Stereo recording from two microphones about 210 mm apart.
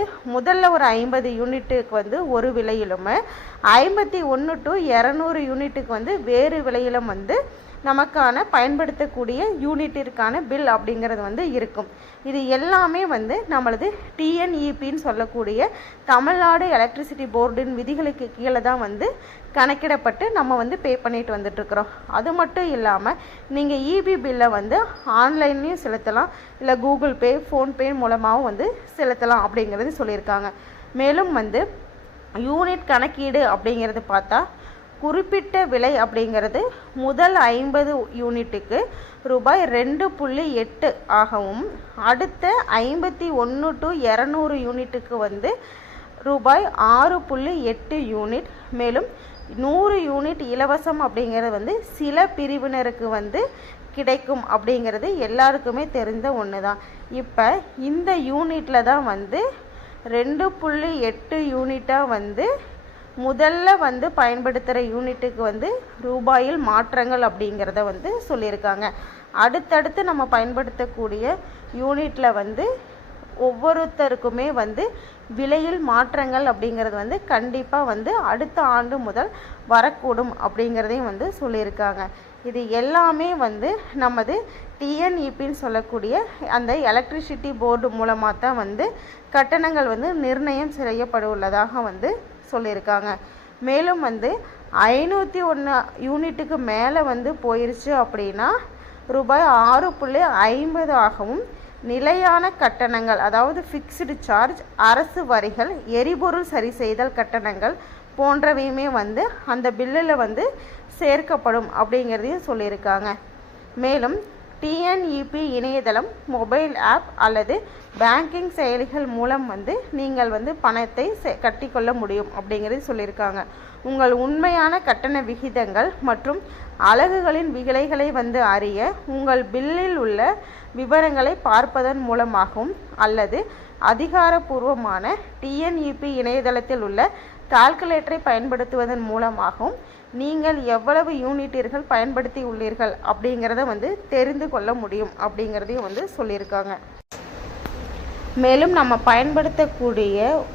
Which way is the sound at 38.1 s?
35° left (ahead or behind).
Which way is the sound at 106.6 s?
35° left (ahead or behind).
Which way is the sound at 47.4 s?
30° left (ahead or behind).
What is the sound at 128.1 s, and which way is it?
A woman's voice, 5° left (ahead or behind).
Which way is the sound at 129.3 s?
30° left (ahead or behind).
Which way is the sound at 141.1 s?
30° left (ahead or behind).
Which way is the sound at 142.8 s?
5° left (ahead or behind).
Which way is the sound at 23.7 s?
30° left (ahead or behind).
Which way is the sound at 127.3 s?
30° left (ahead or behind).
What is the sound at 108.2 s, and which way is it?
A woman's voice, 5° left (ahead or behind).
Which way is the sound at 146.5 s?
10° left (ahead or behind).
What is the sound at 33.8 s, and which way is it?
A woman's voice, 5° left (ahead or behind).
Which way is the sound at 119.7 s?
35° left (ahead or behind).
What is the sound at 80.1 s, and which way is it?
A woman's voice, 15° left (ahead or behind).